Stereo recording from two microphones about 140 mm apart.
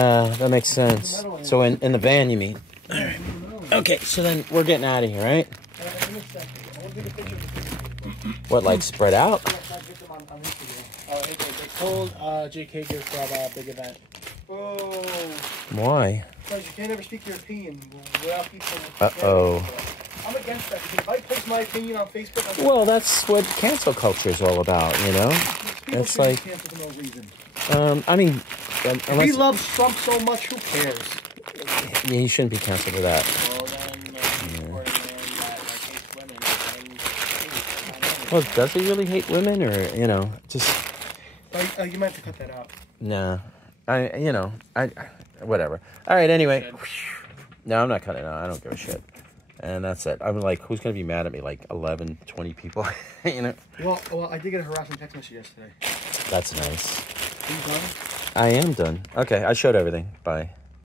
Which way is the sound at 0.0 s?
35° left (ahead or behind).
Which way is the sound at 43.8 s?
15° left (ahead or behind).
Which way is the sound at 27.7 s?
30° left (ahead or behind).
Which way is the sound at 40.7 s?
5° left (ahead or behind).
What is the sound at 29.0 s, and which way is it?
Speech, 80° left.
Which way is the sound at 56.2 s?
35° left (ahead or behind).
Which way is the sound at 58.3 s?
30° left (ahead or behind).